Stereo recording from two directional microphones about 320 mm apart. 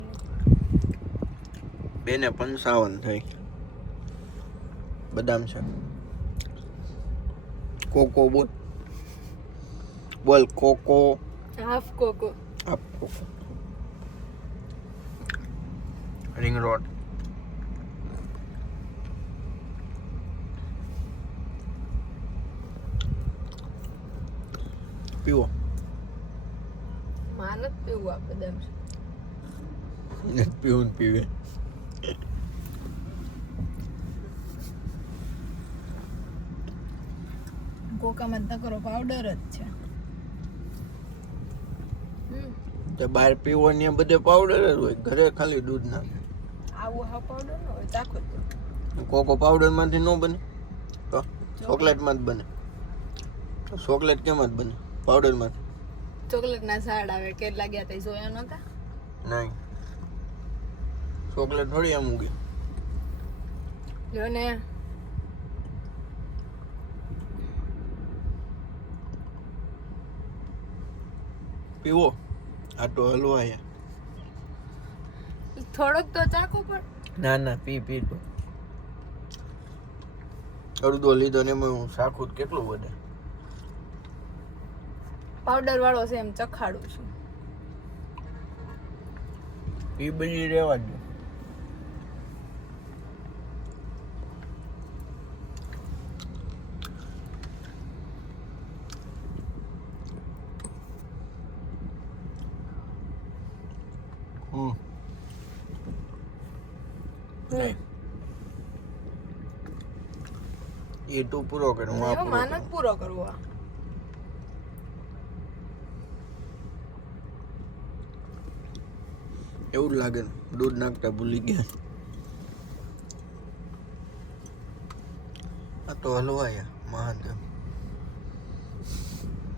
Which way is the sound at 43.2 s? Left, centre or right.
Centre.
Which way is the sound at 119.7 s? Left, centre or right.
Centre.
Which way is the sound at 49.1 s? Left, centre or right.
Centre.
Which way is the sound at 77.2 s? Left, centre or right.
Centre.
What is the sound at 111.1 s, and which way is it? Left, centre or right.
A man's voice, centre.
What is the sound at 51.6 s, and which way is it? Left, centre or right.
Speech, centre.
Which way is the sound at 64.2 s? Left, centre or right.
Centre.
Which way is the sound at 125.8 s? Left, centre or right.
Centre.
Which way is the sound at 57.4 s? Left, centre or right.
Centre.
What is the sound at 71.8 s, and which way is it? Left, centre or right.
Speech, centre.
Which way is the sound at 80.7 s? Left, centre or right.
Centre.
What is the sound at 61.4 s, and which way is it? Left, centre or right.
Speech, centre.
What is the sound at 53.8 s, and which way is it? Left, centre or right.
Speech, centre.